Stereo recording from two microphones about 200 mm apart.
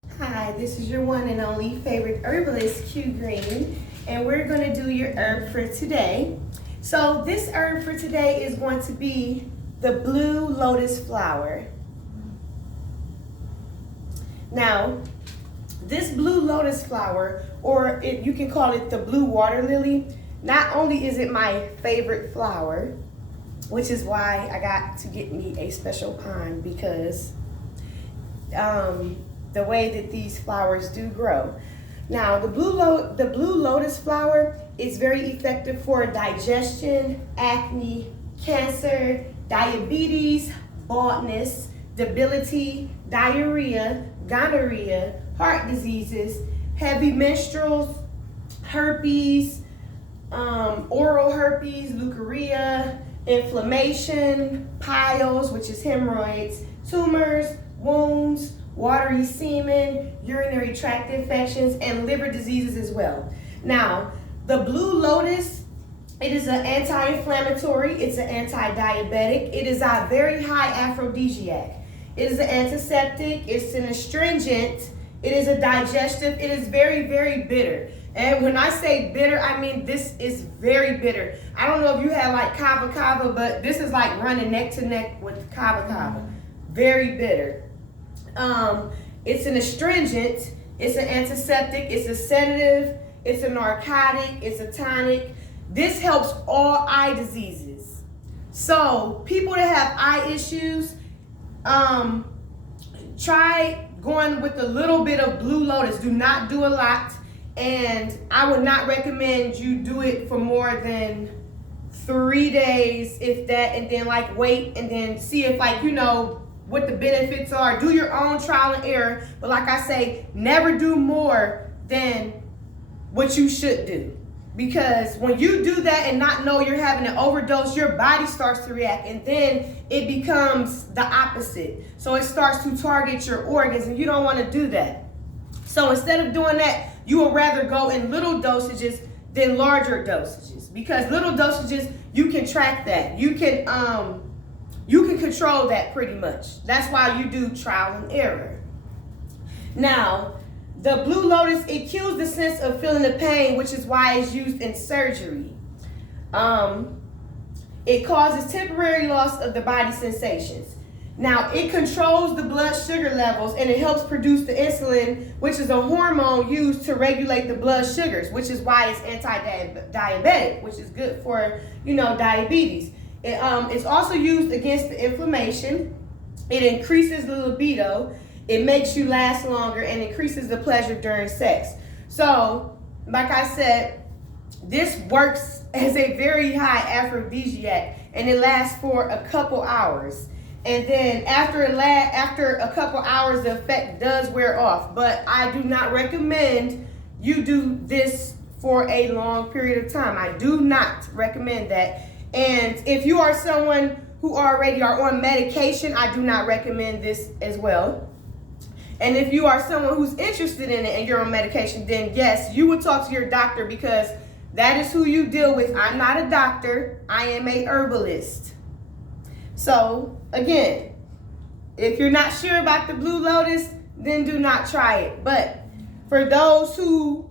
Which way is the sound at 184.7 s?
15° right (ahead or behind).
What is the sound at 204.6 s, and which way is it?
A woman's voice, 15° right (ahead or behind).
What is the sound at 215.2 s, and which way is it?
A woman's voice, 15° right (ahead or behind).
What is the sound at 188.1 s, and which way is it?
A woman's voice, 15° right (ahead or behind).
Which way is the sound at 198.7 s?
10° right (ahead or behind).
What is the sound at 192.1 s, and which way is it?
A woman's voice, 10° right (ahead or behind).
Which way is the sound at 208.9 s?
15° right (ahead or behind).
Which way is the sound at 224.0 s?
15° right (ahead or behind).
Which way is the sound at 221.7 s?
10° right (ahead or behind).